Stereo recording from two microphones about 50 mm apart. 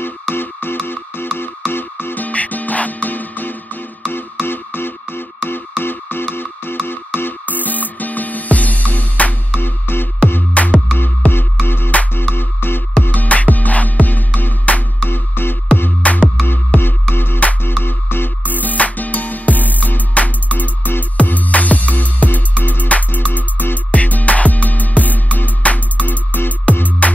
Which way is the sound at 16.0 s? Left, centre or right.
Left.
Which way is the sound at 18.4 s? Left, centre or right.
Left.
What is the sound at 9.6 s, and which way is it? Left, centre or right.
Music, left.